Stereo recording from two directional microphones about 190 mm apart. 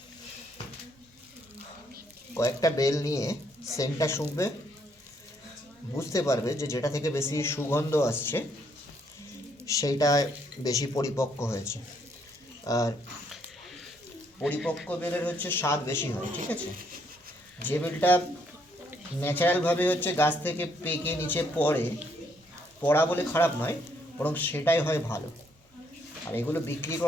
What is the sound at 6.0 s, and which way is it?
Speech, 15° left (ahead or behind).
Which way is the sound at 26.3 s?
10° left (ahead or behind).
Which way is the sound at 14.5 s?
5° left (ahead or behind).